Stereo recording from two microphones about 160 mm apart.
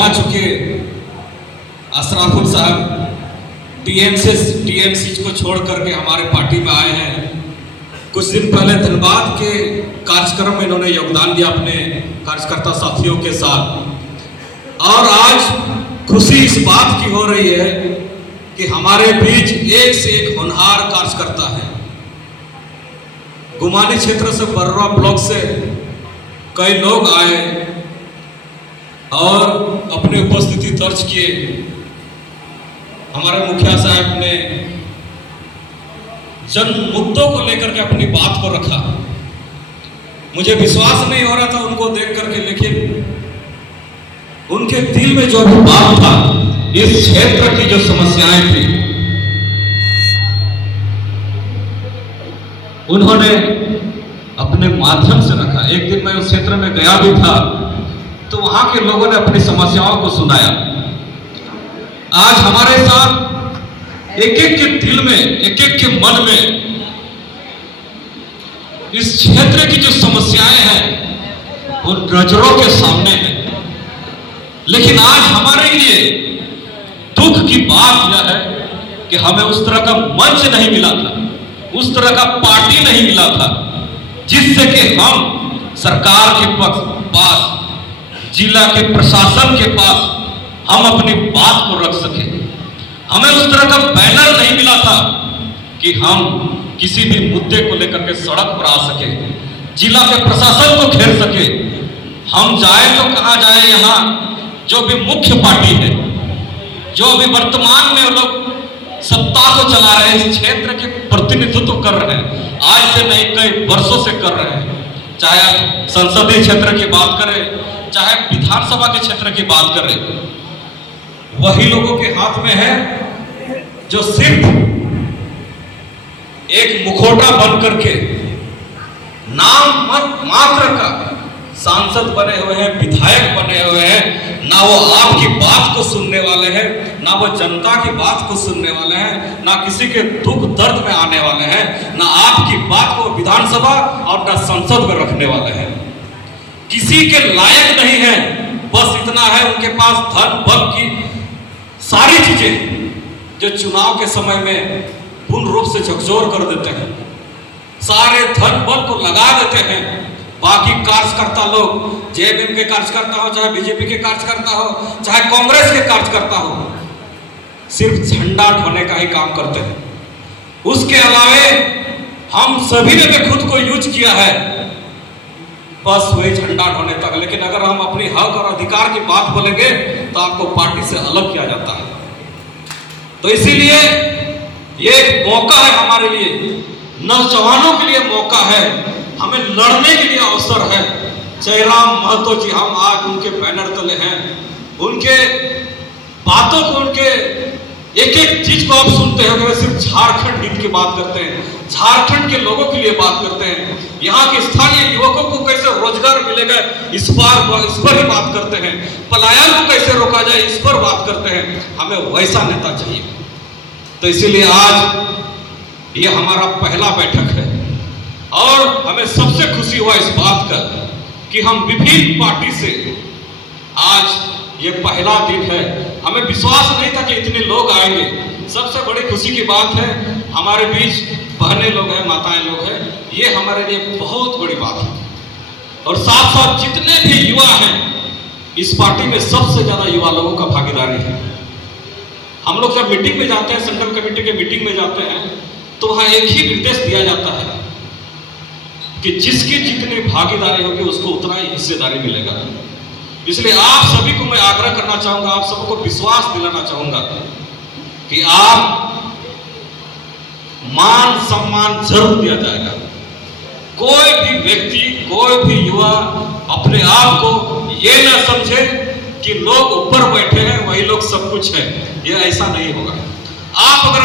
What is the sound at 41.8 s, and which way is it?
A man's voice, 45° right (ahead or behind).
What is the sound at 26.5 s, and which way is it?
A man's voice, 35° right (ahead or behind).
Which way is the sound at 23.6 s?
25° right (ahead or behind).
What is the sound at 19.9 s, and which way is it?
A man's voice, 25° right (ahead or behind).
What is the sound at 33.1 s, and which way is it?
A man's voice, 55° right (ahead or behind).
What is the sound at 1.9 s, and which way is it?
A man's voice, 35° right (ahead or behind).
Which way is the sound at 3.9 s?
35° right (ahead or behind).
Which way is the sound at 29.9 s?
90° right.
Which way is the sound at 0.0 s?
35° right (ahead or behind).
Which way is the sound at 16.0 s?
25° right (ahead or behind).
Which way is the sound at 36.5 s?
45° right (ahead or behind).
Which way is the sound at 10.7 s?
30° right (ahead or behind).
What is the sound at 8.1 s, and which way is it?
A man's voice, 35° right (ahead or behind).